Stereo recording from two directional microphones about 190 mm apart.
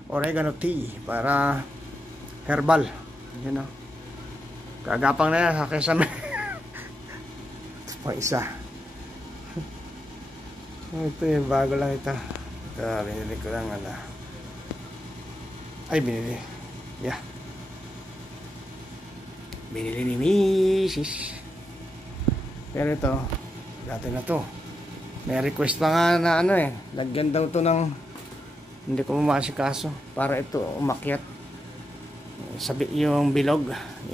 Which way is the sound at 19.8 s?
5° left (ahead or behind).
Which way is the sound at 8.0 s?
15° right (ahead or behind).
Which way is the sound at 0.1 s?
10° right (ahead or behind).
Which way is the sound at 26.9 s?
25° left (ahead or behind).